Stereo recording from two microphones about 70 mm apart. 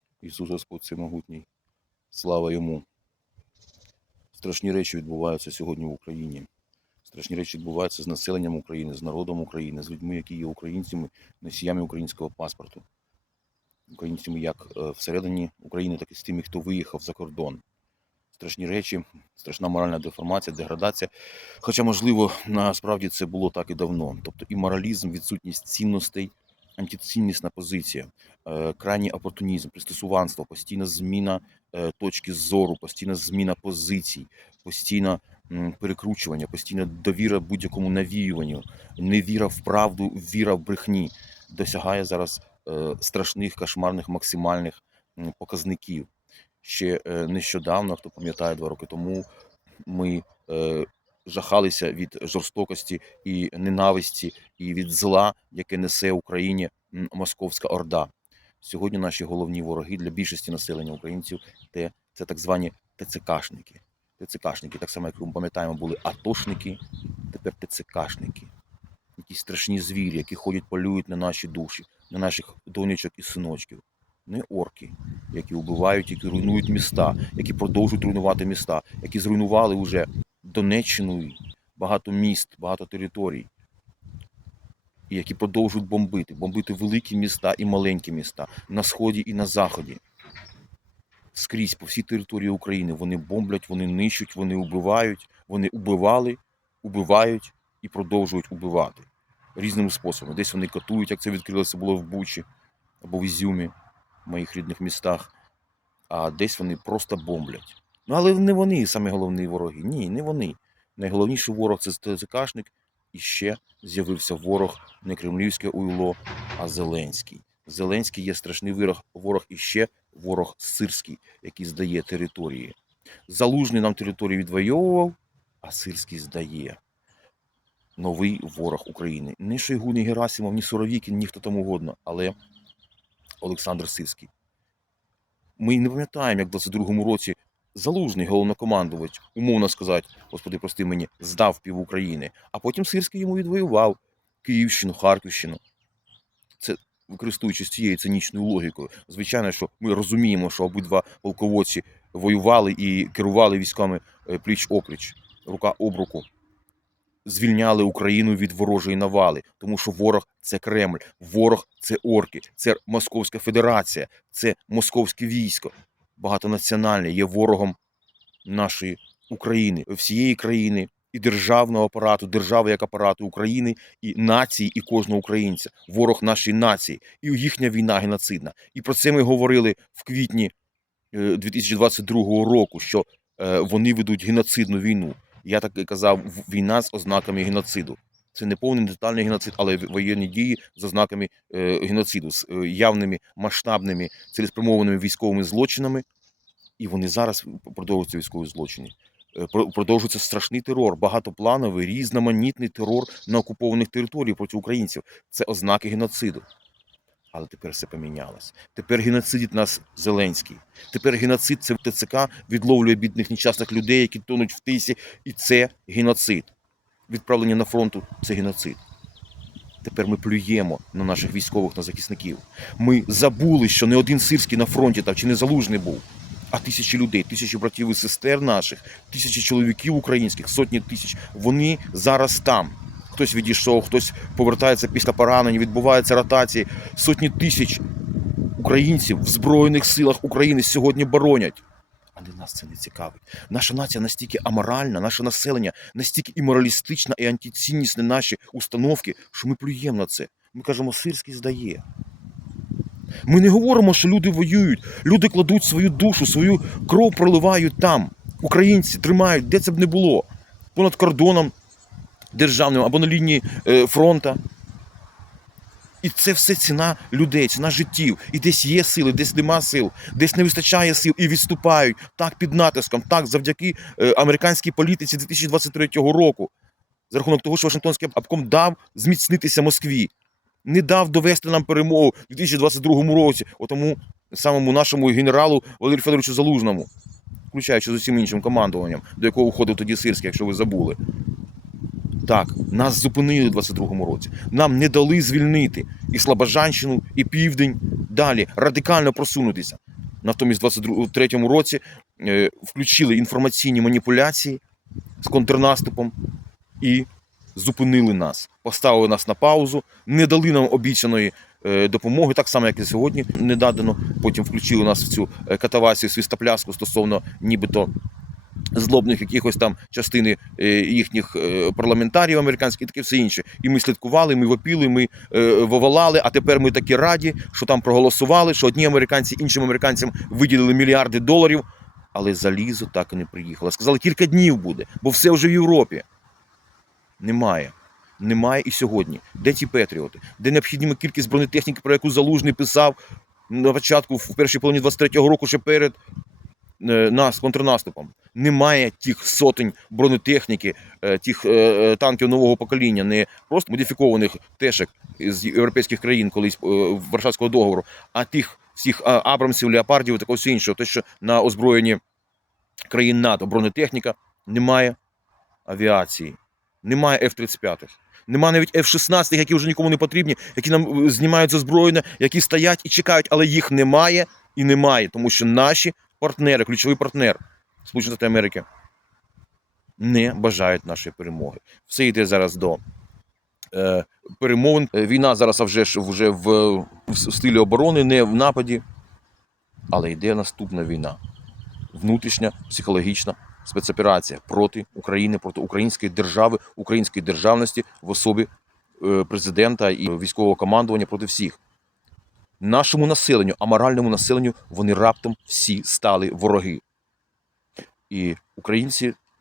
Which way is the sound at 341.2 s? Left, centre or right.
Right.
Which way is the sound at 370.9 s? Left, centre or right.
Right.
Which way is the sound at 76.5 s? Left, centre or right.
Right.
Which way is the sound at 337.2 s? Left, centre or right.
Right.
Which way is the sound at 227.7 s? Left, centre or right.
Right.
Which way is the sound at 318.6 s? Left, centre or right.
Right.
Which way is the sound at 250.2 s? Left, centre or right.
Right.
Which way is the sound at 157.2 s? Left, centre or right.
Right.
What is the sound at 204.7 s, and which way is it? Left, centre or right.
Speech, right.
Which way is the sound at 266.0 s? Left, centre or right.
Right.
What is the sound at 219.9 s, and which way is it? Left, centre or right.
Speech, right.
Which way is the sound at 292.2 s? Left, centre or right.
Right.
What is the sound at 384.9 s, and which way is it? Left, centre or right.
Speech, right.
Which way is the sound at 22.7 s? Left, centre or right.
Right.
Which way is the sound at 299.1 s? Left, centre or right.
Right.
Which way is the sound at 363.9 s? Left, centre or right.
Right.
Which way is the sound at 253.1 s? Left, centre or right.
Right.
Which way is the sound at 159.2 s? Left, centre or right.
Right.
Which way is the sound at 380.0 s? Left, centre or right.
Right.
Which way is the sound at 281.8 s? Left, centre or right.
Right.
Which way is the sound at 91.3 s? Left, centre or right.
Right.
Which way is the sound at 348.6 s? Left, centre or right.
Right.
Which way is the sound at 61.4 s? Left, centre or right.
Centre.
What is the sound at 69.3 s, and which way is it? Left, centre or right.
Speech, right.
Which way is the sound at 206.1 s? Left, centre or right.
Right.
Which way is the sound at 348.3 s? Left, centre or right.
Right.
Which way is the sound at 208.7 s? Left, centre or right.
Right.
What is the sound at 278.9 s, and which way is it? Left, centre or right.
Speech, right.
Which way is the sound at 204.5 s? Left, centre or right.
Right.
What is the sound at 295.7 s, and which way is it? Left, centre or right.
Speech, right.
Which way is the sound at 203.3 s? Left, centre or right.
Right.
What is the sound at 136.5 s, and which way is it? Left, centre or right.
Speech, right.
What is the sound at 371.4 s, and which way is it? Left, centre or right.
Speech, right.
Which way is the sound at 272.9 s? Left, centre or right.
Right.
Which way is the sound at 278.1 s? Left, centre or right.
Right.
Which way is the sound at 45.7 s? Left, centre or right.
Right.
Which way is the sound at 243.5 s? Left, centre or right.
Right.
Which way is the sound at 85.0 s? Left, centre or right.
Right.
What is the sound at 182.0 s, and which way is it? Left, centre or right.
Speech, right.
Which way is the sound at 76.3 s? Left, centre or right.
Right.